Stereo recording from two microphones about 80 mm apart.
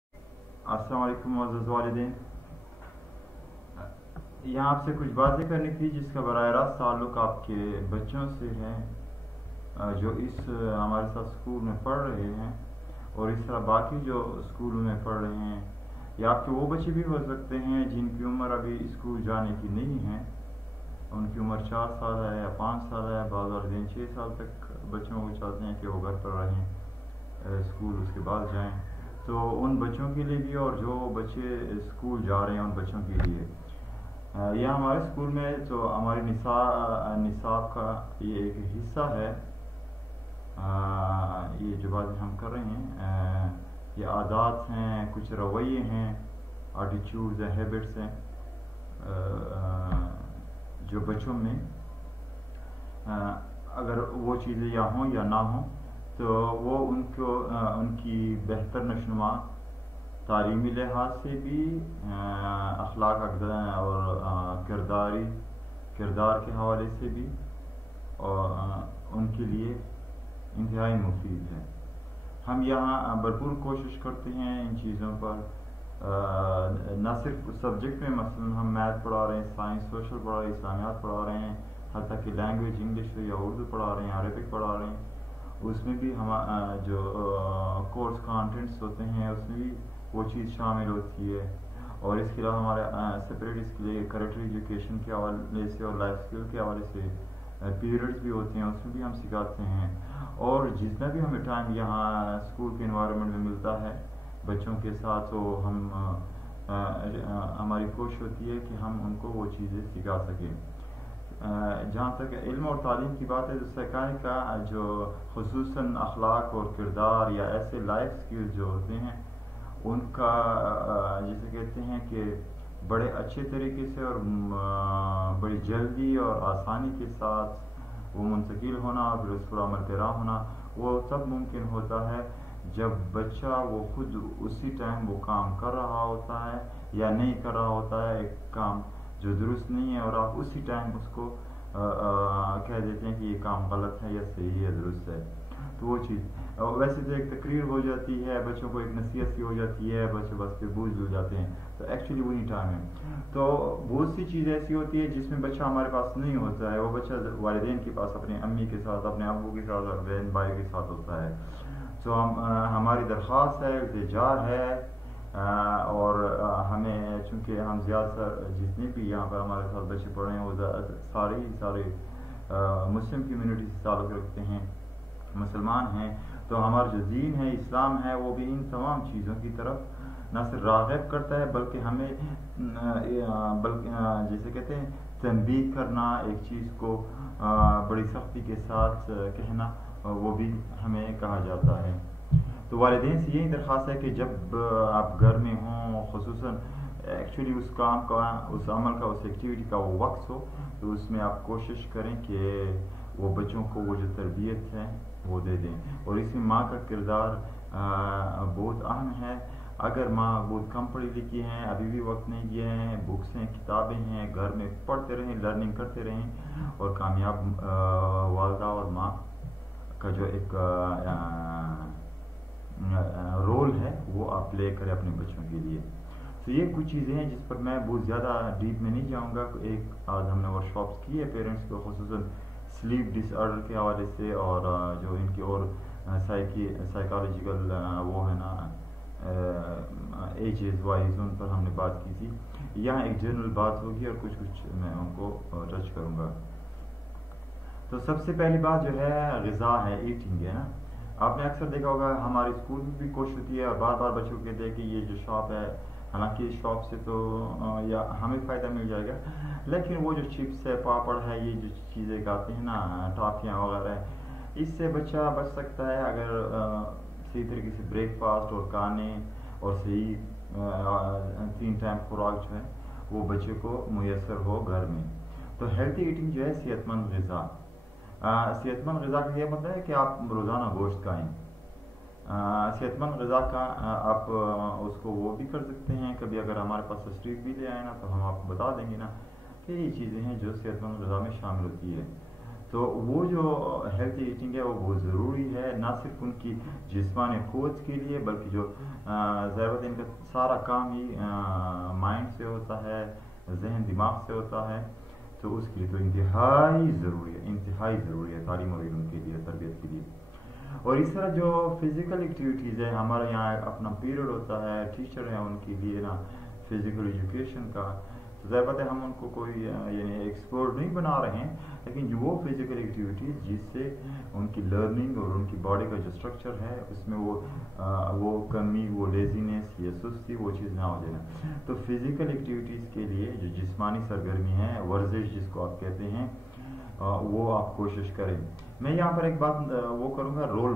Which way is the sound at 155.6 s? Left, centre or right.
Left.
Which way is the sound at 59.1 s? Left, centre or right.
Centre.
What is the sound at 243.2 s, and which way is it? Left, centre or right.
A man's voice, left.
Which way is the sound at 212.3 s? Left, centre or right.
Left.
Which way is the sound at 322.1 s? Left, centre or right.
Centre.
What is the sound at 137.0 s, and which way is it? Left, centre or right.
Speech, left.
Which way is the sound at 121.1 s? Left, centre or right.
Left.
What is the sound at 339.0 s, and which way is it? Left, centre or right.
A man's voice, left.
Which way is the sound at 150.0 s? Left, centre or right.
Centre.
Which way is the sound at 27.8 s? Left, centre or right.
Centre.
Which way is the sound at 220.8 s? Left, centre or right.
Left.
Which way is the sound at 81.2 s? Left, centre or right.
Left.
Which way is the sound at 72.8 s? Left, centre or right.
Centre.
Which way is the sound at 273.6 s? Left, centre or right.
Centre.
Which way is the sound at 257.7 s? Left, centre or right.
Left.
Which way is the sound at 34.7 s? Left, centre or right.
Left.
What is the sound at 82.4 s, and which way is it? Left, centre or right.
A man's voice, left.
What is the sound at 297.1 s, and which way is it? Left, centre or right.
A man's voice, centre.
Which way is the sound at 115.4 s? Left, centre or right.
Left.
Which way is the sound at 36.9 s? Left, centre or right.
Centre.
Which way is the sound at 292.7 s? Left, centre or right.
Centre.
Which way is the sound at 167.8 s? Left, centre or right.
Left.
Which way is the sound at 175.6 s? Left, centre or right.
Left.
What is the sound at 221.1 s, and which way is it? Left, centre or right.
A man's voice, centre.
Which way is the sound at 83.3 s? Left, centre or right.
Centre.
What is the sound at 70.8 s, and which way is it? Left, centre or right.
A man's voice, left.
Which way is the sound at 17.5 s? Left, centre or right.
Left.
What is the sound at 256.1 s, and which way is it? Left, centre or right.
A man's voice, left.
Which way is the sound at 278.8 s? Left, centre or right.
Left.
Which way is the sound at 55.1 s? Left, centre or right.
Centre.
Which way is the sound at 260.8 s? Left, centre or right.
Left.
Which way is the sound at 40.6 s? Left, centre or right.
Centre.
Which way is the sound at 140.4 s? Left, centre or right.
Left.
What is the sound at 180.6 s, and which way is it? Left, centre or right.
Speech, left.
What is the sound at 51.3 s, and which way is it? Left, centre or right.
Speech, left.